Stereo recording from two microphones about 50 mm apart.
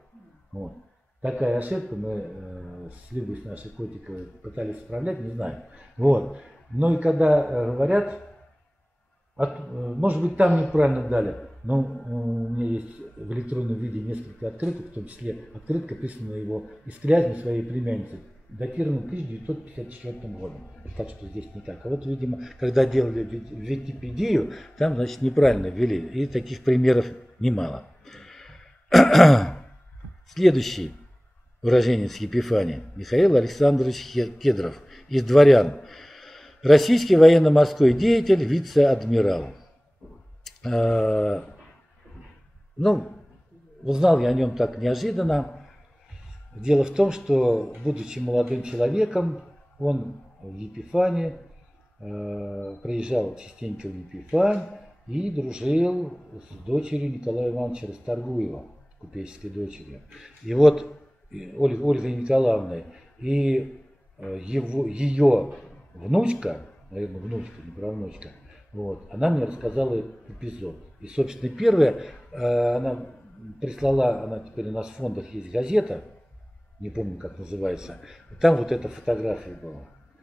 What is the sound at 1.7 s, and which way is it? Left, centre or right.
A man's voice, centre.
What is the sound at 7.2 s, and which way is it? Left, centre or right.
A man's voice, centre.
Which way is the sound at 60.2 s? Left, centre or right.
Centre.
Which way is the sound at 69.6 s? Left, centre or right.
Centre.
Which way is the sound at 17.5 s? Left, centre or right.
Centre.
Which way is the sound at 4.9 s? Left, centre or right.
Centre.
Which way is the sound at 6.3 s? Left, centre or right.
Right.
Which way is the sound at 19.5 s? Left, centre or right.
Right.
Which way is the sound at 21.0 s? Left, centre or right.
Centre.